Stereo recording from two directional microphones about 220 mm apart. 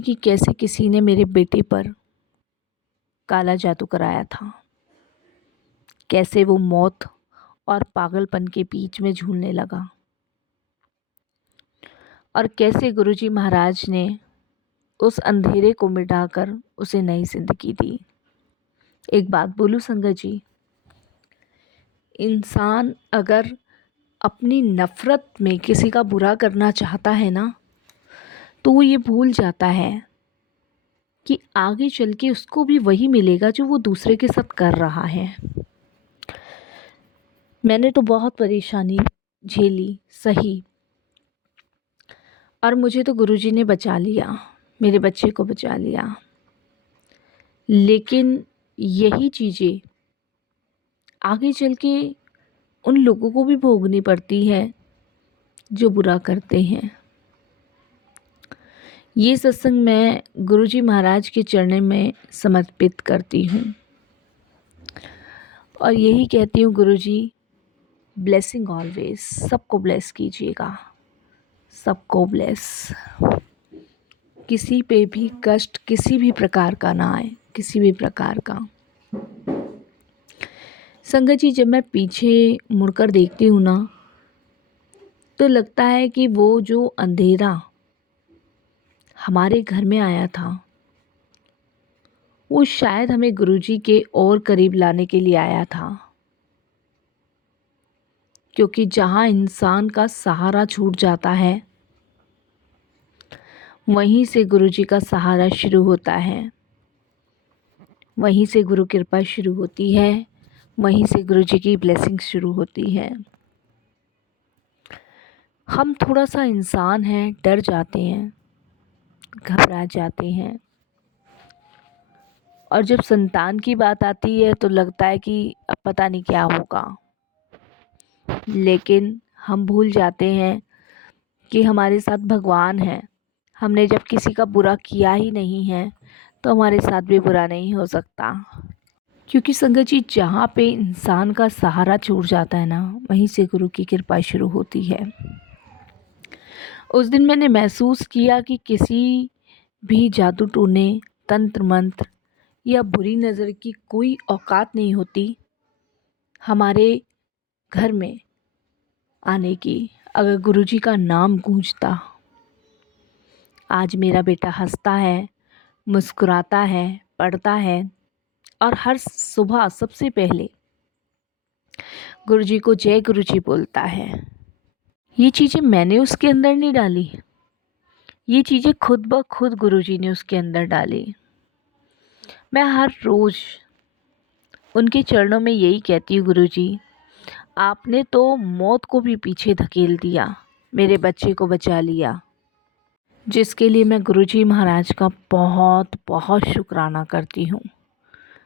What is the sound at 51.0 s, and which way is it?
A woman's voice, 50° left (ahead or behind).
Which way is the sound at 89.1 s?
50° left (ahead or behind).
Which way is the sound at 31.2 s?
50° left (ahead or behind).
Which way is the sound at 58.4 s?
50° left (ahead or behind).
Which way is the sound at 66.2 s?
50° left (ahead or behind).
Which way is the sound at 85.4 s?
45° left (ahead or behind).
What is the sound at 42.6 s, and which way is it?
Speech, 50° left (ahead or behind).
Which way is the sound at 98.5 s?
45° left (ahead or behind).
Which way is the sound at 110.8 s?
50° left (ahead or behind).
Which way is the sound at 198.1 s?
50° left (ahead or behind).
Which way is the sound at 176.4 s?
45° left (ahead or behind).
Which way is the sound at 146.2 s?
50° left (ahead or behind).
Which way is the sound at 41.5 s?
50° left (ahead or behind).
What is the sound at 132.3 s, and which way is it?
A woman's voice, 50° left (ahead or behind).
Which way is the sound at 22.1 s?
50° left (ahead or behind).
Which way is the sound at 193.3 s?
50° left (ahead or behind).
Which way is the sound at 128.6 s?
45° left (ahead or behind).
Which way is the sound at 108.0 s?
50° left (ahead or behind).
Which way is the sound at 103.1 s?
45° left (ahead or behind).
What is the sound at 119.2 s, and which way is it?
Speech, 50° left (ahead or behind).